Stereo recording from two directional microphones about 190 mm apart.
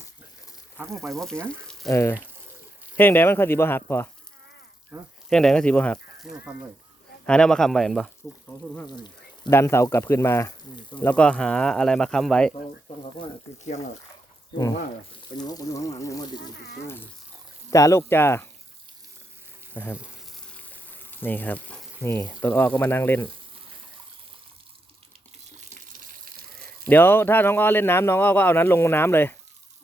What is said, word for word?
หักลงไปบ่เปลี่ยนเออเพลงแดงมันเขาสีบ่หักพอเพลงแดงเขาสีบ่หักหาแนวมาค้ำไว้เห็นบ่ดันเสากลับขึ้นมาแล้วก็หาอะไรมาค้ำไว้จ่าลูกจ่านะครับนี่ครับนี่ต้นอ้อก็มานั่งเล่นเดี๋ยวถ้าน้องอ้อเล่นน้ำน้องอ้อก็เอานั้นลงน้ำเลย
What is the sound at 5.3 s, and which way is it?
Speech, 5° left (ahead or behind).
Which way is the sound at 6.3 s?
5° right (ahead or behind).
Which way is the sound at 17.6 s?
15° left (ahead or behind).